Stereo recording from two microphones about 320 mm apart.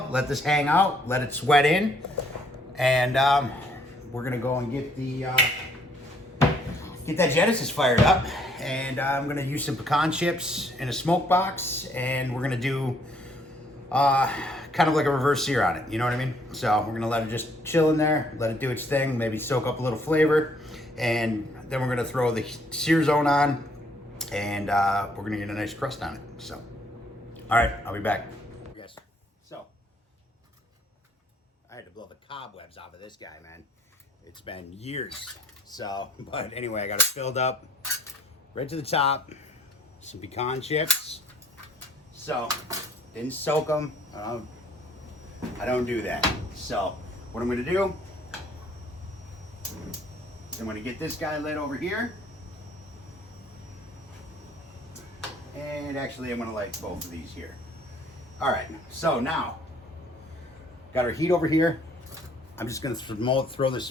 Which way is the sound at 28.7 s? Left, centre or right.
Centre.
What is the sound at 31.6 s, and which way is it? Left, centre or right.
Speech, centre.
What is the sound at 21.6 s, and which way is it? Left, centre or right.
A man's voice, centre.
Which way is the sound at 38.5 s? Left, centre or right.
Centre.